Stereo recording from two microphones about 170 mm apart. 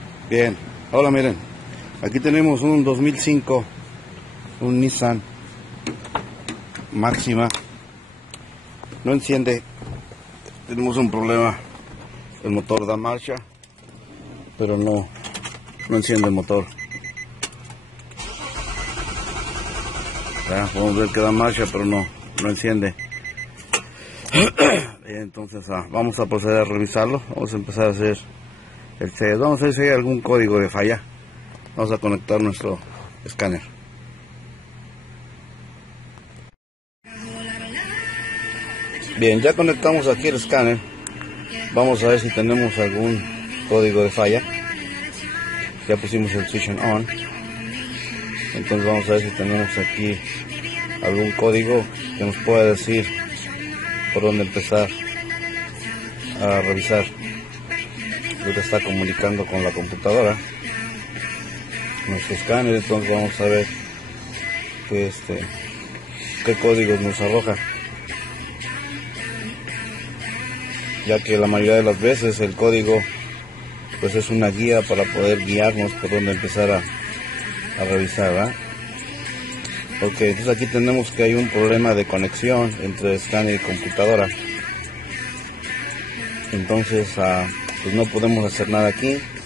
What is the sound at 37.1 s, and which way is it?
Music, 55° right (ahead or behind).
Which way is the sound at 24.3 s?
10° left (ahead or behind).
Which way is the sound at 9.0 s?
Centre (ahead or behind).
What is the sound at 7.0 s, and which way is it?
Speech, centre (ahead or behind).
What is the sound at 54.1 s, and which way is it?
Speech, centre (ahead or behind).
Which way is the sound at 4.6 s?
10° right (ahead or behind).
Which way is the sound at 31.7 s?
Centre (ahead or behind).